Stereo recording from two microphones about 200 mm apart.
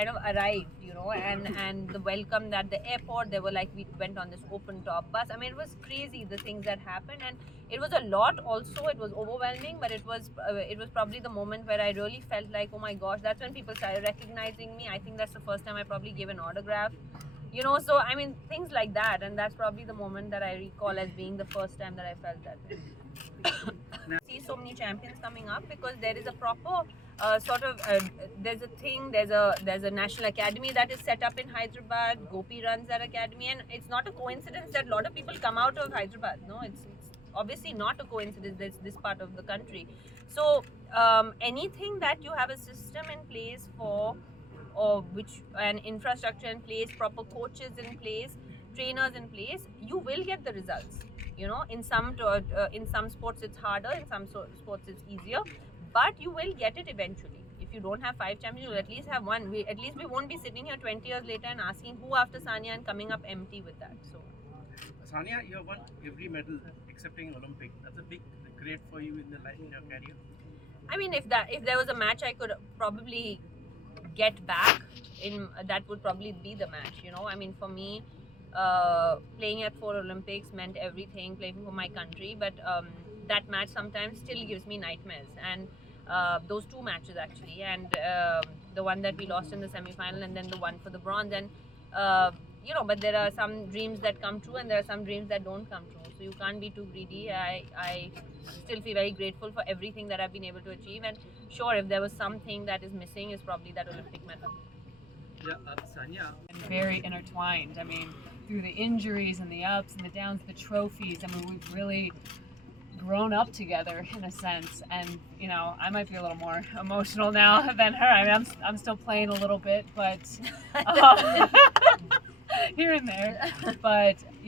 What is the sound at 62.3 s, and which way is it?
Speech, centre (ahead or behind).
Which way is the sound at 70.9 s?
Centre (ahead or behind).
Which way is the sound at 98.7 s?
5° right (ahead or behind).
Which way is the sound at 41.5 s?
Centre (ahead or behind).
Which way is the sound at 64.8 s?
50° left (ahead or behind).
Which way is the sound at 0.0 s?
5° left (ahead or behind).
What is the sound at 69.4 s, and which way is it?
Speech, 50° left (ahead or behind).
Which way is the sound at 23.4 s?
Centre (ahead or behind).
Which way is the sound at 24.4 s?
Centre (ahead or behind).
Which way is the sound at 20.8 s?
Centre (ahead or behind).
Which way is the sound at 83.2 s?
Centre (ahead or behind).